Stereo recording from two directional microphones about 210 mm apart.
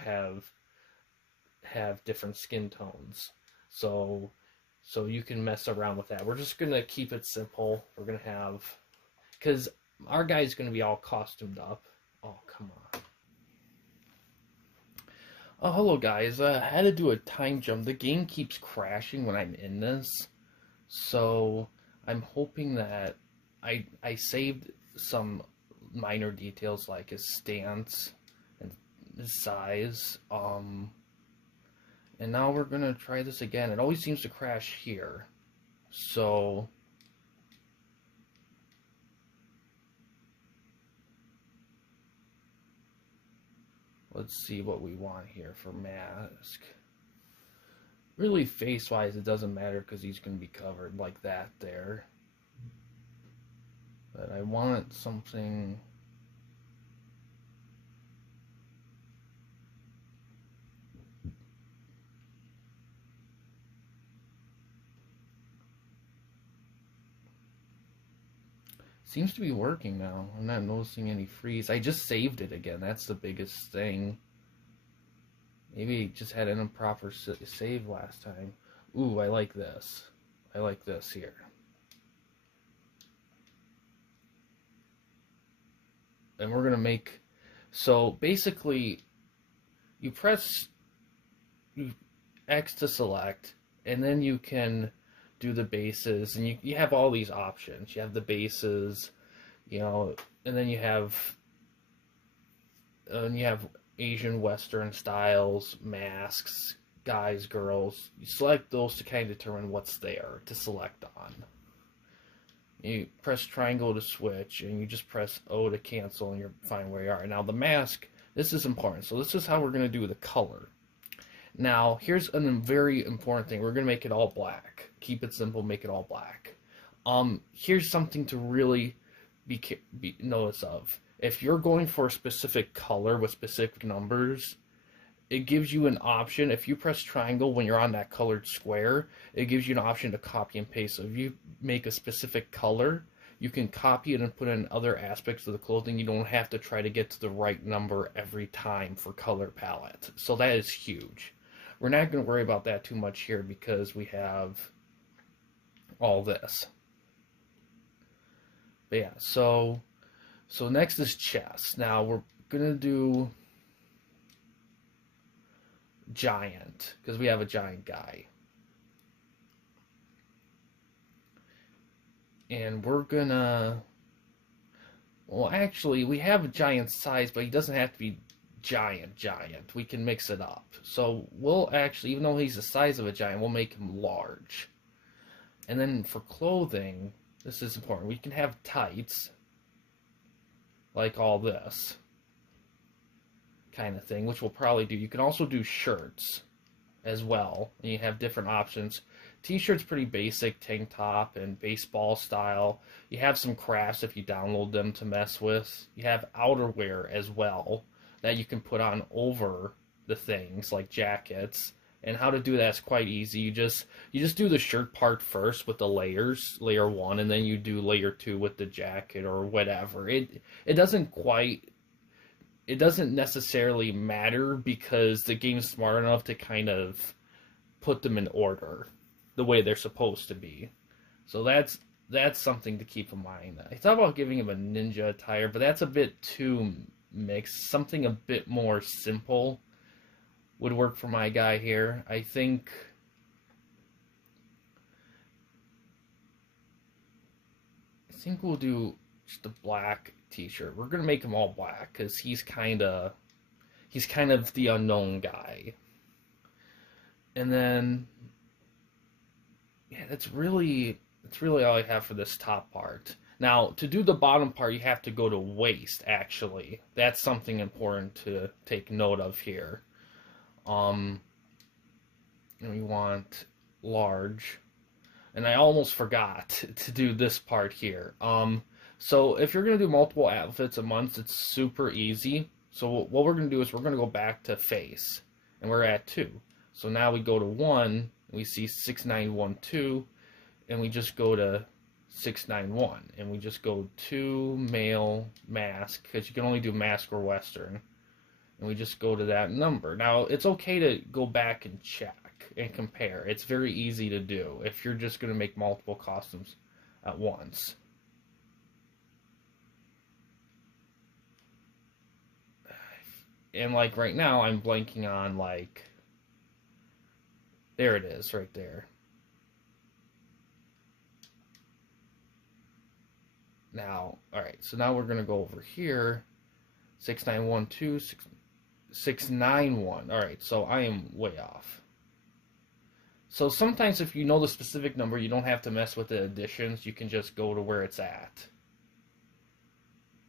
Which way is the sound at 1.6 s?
55° left (ahead or behind).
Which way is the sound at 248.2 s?
45° left (ahead or behind).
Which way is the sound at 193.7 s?
40° left (ahead or behind).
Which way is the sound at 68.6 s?
55° left (ahead or behind).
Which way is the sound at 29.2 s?
40° left (ahead or behind).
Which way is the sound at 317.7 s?
40° left (ahead or behind).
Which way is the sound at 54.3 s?
55° left (ahead or behind).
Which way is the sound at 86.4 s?
55° left (ahead or behind).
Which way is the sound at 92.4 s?
40° left (ahead or behind).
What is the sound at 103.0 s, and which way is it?
Speech, 35° left (ahead or behind).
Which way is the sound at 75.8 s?
55° left (ahead or behind).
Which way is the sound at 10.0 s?
55° left (ahead or behind).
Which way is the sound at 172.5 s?
45° left (ahead or behind).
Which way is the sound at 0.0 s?
50° left (ahead or behind).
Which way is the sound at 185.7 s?
40° left (ahead or behind).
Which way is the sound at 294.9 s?
40° left (ahead or behind).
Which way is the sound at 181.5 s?
45° left (ahead or behind).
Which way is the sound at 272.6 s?
40° left (ahead or behind).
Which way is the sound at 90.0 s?
40° left (ahead or behind).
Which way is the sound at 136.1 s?
40° left (ahead or behind).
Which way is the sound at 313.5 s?
40° left (ahead or behind).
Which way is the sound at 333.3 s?
45° left (ahead or behind).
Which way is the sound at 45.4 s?
45° left (ahead or behind).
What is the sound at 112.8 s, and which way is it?
Speech, 45° left (ahead or behind).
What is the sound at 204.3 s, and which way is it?
Speech, 40° left (ahead or behind).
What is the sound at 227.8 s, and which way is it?
Speech, 40° left (ahead or behind).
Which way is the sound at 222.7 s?
40° left (ahead or behind).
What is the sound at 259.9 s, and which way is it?
Speech, 45° left (ahead or behind).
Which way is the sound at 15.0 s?
45° left (ahead or behind).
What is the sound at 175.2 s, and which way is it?
Speech, 45° left (ahead or behind).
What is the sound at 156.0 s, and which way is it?
Speech, 45° left (ahead or behind).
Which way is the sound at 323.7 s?
40° left (ahead or behind).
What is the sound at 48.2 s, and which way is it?
Speech, 55° left (ahead or behind).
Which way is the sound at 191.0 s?
45° left (ahead or behind).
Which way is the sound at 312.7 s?
45° left (ahead or behind).